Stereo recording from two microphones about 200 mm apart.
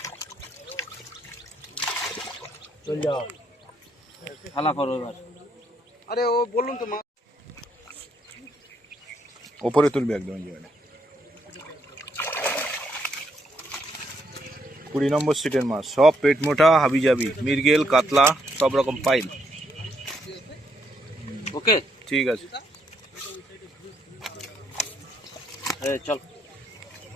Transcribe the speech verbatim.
চল যাও খালা করো এবার আরে ও বলুন তো উপরে তুলবে একদম জায়গাটা কুড়ি নম্বর সিটের মাছ সব পেট মোটা হাবি যাবি মিরগেল কাতলা সব রকম পাইল ওকে ঠিক আছে চল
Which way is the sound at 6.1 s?
50° left (ahead or behind).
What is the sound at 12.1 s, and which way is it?
Splash, 10° left (ahead or behind).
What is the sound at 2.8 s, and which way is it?
Speech, 20° left (ahead or behind).